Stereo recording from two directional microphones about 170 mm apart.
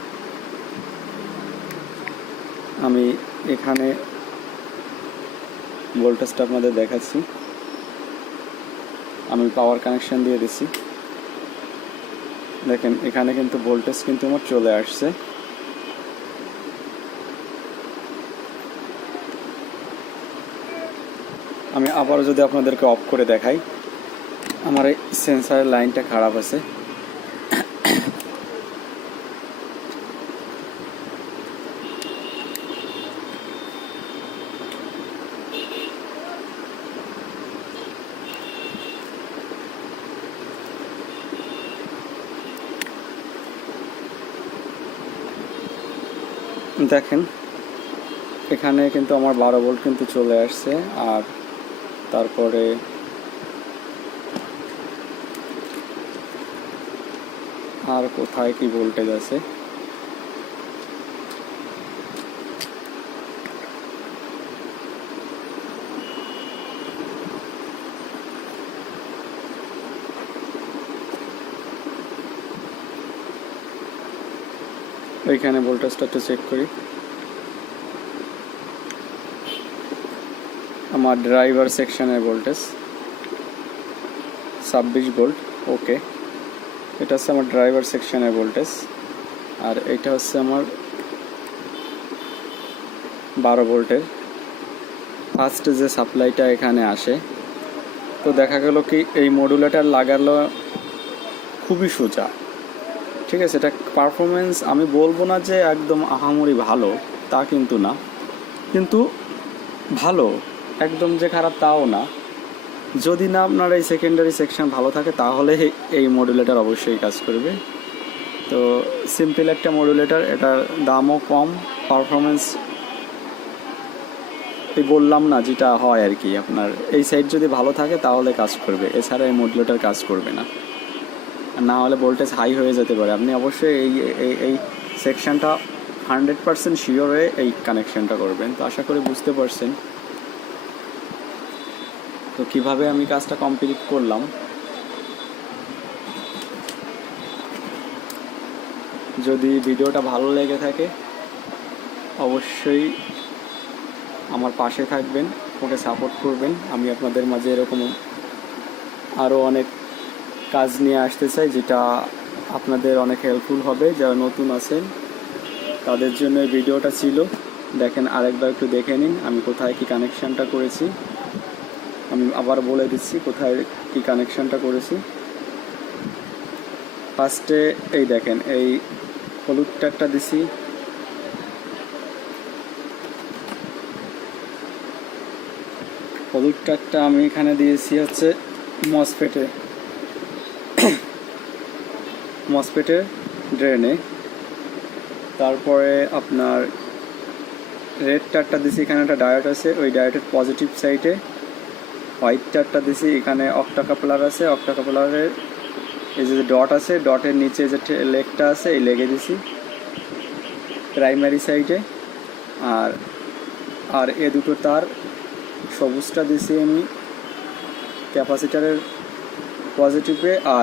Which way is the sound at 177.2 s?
15° right (ahead or behind).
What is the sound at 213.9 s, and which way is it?
Speech, 15° right (ahead or behind).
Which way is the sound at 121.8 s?
50° left (ahead or behind).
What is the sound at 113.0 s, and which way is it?
Speech, 25° left (ahead or behind).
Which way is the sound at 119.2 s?
30° left (ahead or behind).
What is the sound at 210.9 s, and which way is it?
Speech, 5° right (ahead or behind).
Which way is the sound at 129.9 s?
35° left (ahead or behind).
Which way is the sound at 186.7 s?
5° right (ahead or behind).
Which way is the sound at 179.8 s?
5° right (ahead or behind).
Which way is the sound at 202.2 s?
15° right (ahead or behind).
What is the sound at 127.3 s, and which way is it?
Speech, 55° left (ahead or behind).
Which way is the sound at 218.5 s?
15° right (ahead or behind).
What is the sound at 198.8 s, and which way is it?
Speech, 15° right (ahead or behind).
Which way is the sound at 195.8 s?
15° right (ahead or behind).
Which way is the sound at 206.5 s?
15° right (ahead or behind).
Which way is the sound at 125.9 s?
25° left (ahead or behind).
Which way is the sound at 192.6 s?
15° right (ahead or behind).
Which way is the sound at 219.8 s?
15° right (ahead or behind).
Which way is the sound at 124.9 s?
50° left (ahead or behind).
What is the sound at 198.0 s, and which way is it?
Speech, 15° right (ahead or behind).